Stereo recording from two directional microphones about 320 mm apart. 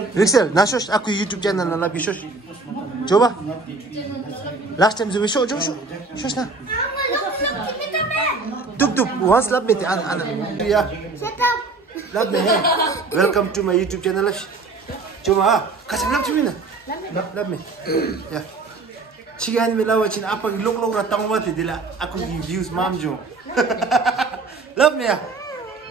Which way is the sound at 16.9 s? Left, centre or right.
Left.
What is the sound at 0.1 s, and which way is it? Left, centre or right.
A man's voice, centre.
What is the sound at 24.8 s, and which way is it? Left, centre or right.
A man's voice, centre.